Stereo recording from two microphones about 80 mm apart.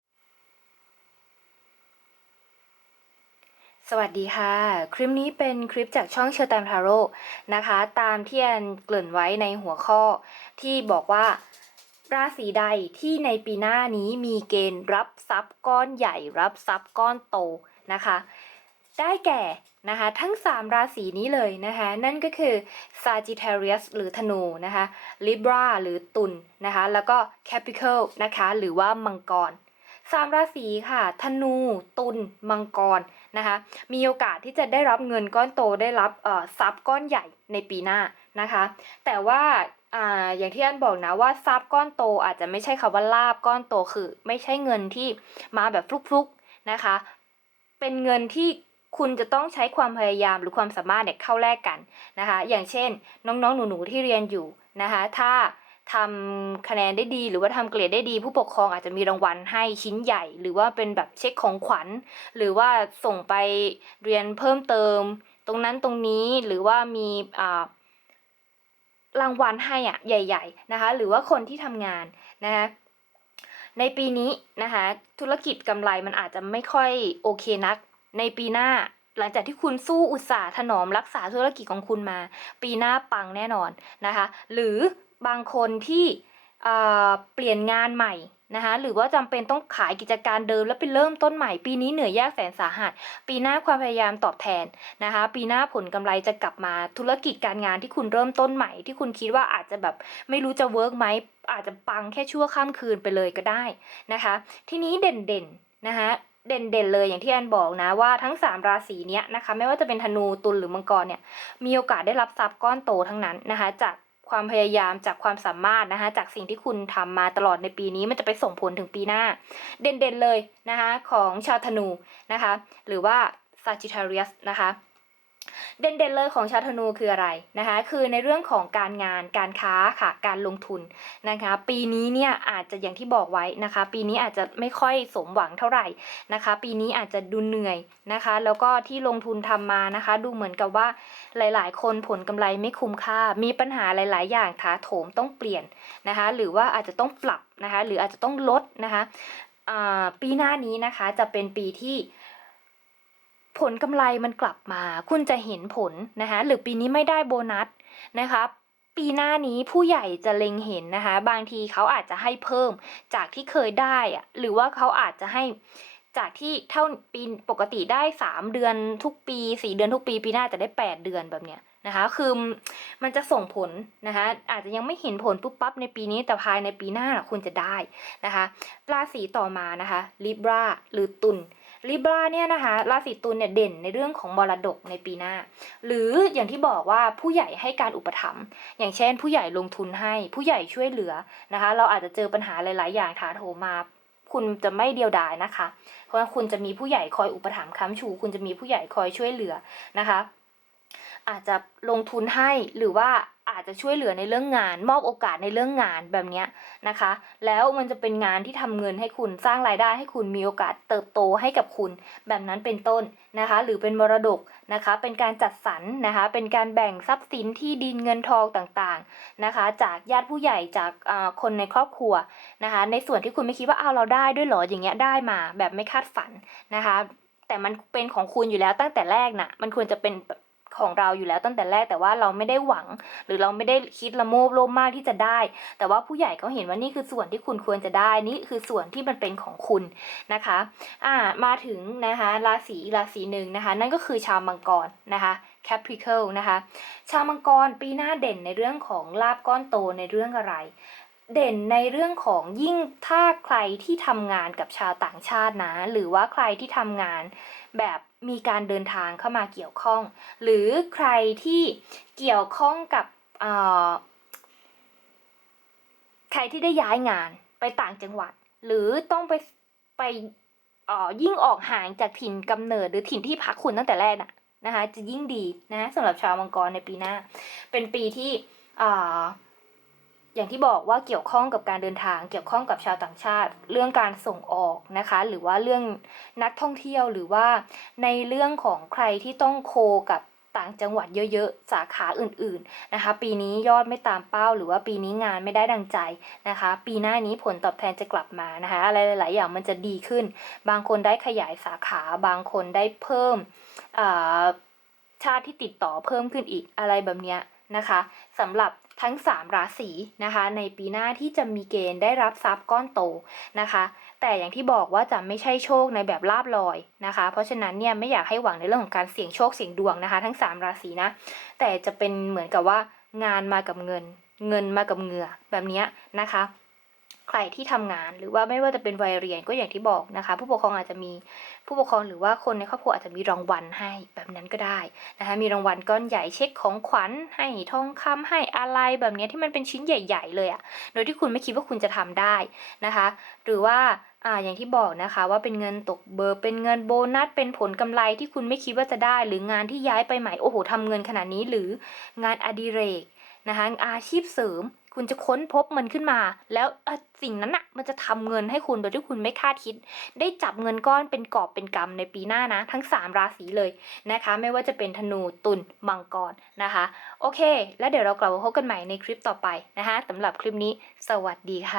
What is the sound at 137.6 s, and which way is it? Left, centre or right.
A woman's voice, right.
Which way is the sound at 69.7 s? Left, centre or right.
Right.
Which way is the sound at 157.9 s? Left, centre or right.
Right.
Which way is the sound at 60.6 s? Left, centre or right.
Right.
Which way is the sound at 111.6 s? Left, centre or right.
Right.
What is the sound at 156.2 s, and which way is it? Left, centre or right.
Speech, right.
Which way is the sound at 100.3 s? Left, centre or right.
Centre.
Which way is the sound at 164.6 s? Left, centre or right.
Right.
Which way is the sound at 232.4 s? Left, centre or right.
Right.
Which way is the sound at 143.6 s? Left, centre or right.
Right.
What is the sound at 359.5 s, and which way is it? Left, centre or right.
Speech, right.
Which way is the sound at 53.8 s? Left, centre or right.
Right.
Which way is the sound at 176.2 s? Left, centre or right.
Right.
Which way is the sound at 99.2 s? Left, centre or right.
Right.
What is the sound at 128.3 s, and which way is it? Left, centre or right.
A woman's voice, right.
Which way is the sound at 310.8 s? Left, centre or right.
Right.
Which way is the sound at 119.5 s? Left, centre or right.
Right.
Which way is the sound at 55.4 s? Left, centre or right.
Right.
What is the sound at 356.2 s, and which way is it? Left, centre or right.
A woman's voice, right.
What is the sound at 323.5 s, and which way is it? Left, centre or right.
A woman's voice, right.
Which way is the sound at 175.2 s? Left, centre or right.
Left.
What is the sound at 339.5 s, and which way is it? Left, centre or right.
A woman's voice, right.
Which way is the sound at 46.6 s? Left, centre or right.
Right.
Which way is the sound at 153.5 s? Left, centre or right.
Right.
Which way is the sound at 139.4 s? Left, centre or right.
Right.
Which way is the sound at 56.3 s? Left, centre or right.
Left.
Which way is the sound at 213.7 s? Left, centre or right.
Right.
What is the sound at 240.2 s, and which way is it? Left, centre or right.
Speech, right.